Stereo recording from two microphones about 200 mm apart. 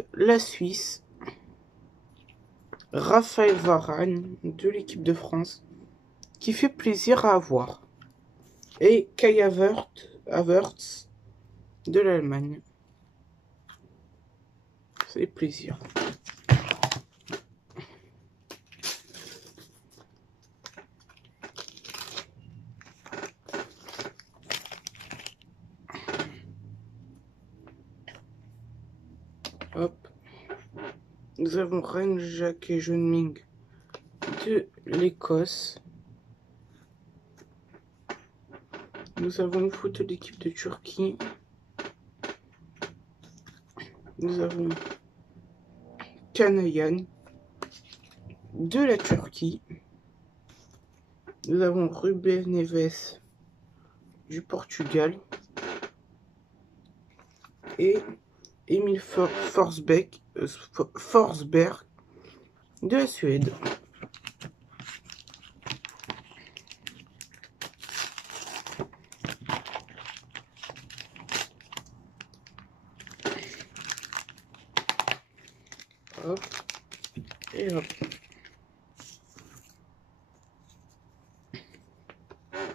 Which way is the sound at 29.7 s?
Centre (ahead or behind).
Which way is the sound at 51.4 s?
5° left (ahead or behind).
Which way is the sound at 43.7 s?
Centre (ahead or behind).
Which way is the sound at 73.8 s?
35° right (ahead or behind).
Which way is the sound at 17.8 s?
Centre (ahead or behind).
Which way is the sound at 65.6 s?
35° right (ahead or behind).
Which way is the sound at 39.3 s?
5° left (ahead or behind).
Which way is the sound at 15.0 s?
Centre (ahead or behind).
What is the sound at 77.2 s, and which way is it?
Typing, 55° left (ahead or behind).